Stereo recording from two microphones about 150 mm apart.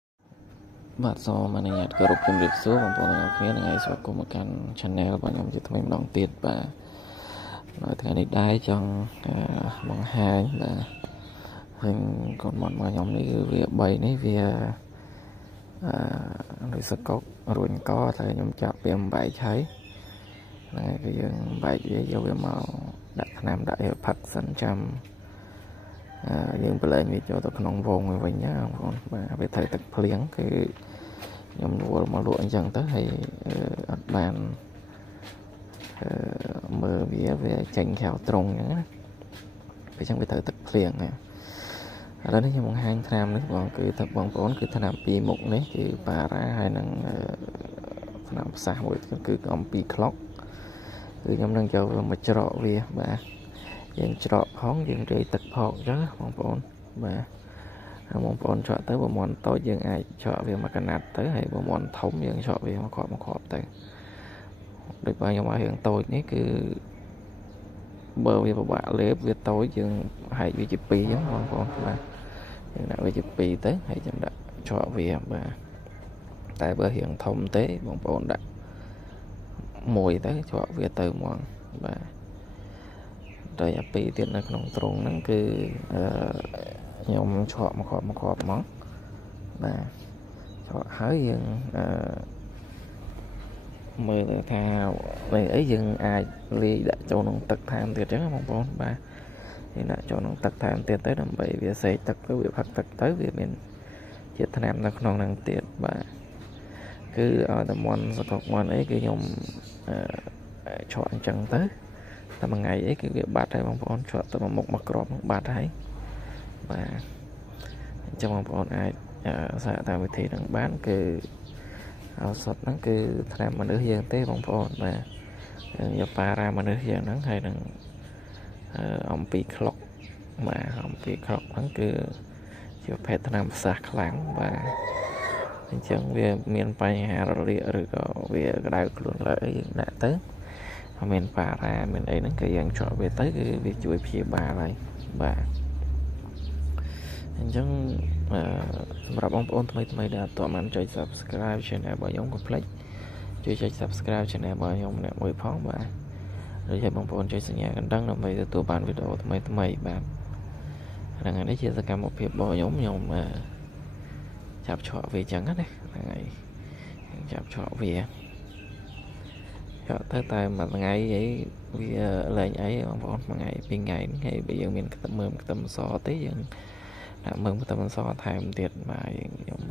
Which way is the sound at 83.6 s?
5° left (ahead or behind).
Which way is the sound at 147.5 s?
5° left (ahead or behind).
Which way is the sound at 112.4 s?
5° left (ahead or behind).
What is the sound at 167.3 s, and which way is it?
Speech, centre (ahead or behind).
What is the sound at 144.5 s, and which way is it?
Speech, 15° left (ahead or behind).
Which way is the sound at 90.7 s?
15° left (ahead or behind).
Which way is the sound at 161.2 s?
5° left (ahead or behind).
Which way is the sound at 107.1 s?
10° left (ahead or behind).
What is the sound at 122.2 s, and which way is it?
Speech, 15° left (ahead or behind).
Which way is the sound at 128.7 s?
Centre (ahead or behind).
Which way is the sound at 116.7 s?
5° left (ahead or behind).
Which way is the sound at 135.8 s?
Centre (ahead or behind).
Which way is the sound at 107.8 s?
5° right (ahead or behind).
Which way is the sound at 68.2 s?
5° left (ahead or behind).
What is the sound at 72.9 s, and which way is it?
Speech, 10° left (ahead or behind).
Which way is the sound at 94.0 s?
50° left (ahead or behind).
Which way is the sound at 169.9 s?
Centre (ahead or behind).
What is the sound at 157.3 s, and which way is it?
Speech, 10° left (ahead or behind).